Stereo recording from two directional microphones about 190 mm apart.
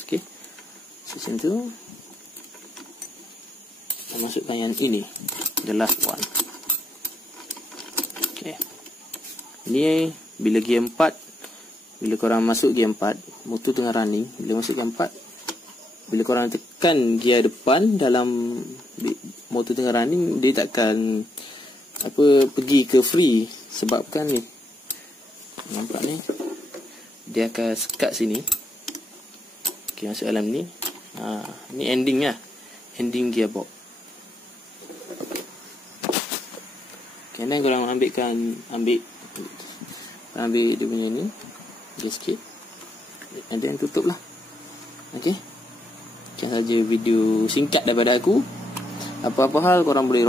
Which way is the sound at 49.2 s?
15° left (ahead or behind).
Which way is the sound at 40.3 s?
20° left (ahead or behind).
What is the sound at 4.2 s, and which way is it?
Speech, 30° left (ahead or behind).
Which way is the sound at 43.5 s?
15° left (ahead or behind).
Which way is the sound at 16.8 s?
25° left (ahead or behind).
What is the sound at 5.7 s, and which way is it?
Speech, centre (ahead or behind).